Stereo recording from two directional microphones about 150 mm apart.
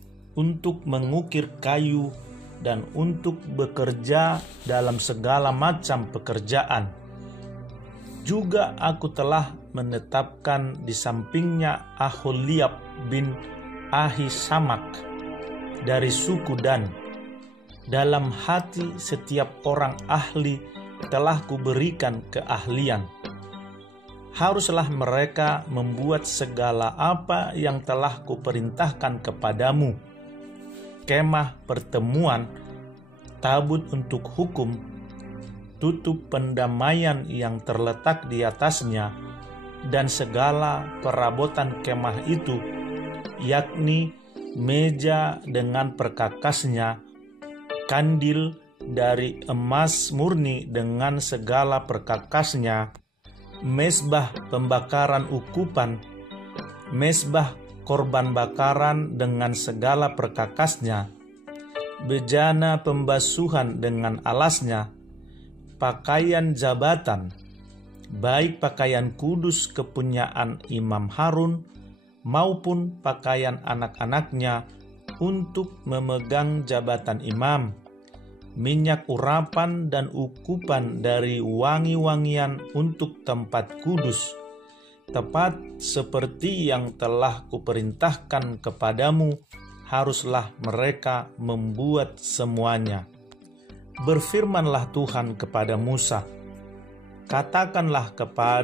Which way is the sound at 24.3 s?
25° right (ahead or behind).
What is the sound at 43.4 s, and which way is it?
Speech, 30° right (ahead or behind).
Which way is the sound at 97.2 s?
30° right (ahead or behind).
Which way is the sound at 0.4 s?
30° right (ahead or behind).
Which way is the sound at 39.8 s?
25° right (ahead or behind).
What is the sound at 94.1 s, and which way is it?
Speech, 25° right (ahead or behind).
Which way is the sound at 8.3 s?
25° right (ahead or behind).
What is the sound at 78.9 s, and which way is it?
Speech, 30° right (ahead or behind).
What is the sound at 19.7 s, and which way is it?
Speech, 25° right (ahead or behind).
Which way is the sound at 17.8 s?
25° right (ahead or behind).